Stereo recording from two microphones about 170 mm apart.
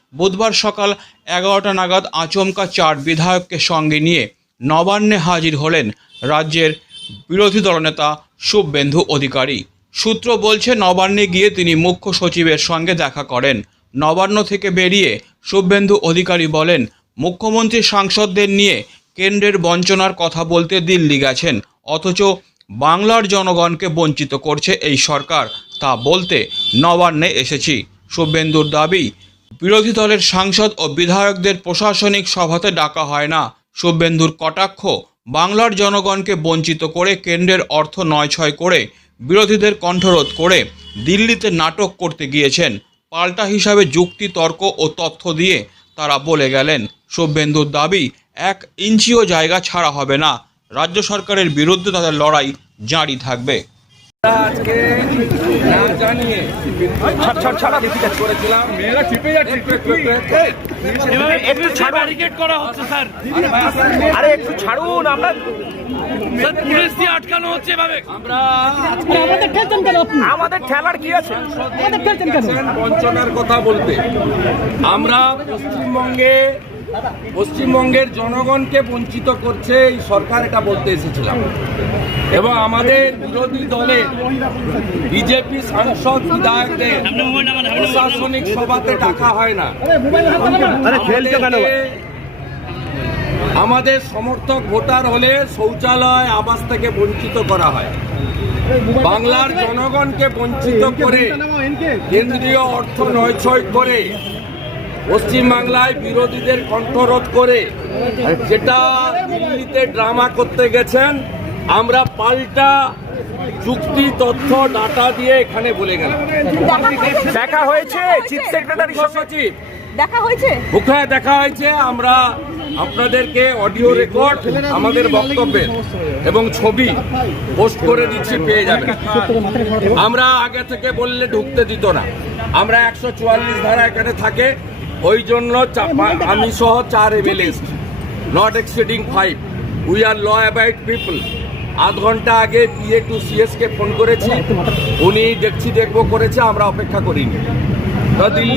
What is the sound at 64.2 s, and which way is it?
A man's voice, 10° right (ahead or behind).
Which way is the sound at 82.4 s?
35° right (ahead or behind).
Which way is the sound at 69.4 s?
25° left (ahead or behind).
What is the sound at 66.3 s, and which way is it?
A man's voice, 50° right (ahead or behind).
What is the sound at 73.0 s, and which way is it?
A man's voice, 40° right (ahead or behind).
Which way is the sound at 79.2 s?
40° right (ahead or behind).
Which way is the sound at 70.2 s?
15° right (ahead or behind).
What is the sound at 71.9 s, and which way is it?
Speech, 25° left (ahead or behind).